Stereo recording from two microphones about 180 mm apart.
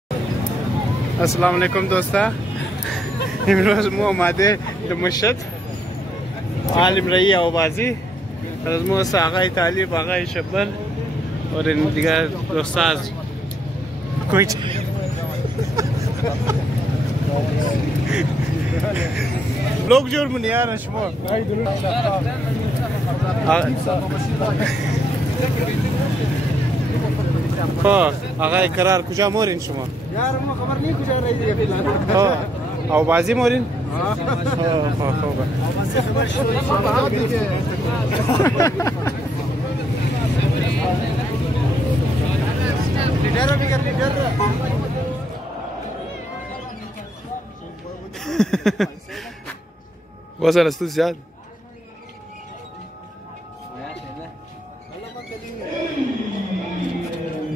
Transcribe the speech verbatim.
अस्सलाम वालेकुम दोस्ता इमरोज मो आमादे दमशत عالم رایی آوازی از موسی آقای طالب آقای شبر و دیگر دوستاز کویت لوگ جور من یار شما خب آقای قرار کجا مورین شما یار ما خبر نی کجا رایی دیگه فعلا آوازی مورین خب خب لیدر میگه لیدر وصل استاذ زياد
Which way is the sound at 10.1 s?
Centre (ahead or behind).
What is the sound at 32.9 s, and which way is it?
Speech, 10° right (ahead or behind).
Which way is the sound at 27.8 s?
10° right (ahead or behind).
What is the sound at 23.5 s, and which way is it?
Speech, 5° left (ahead or behind).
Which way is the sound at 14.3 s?
20° right (ahead or behind).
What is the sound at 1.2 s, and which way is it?
Speech, 10° left (ahead or behind).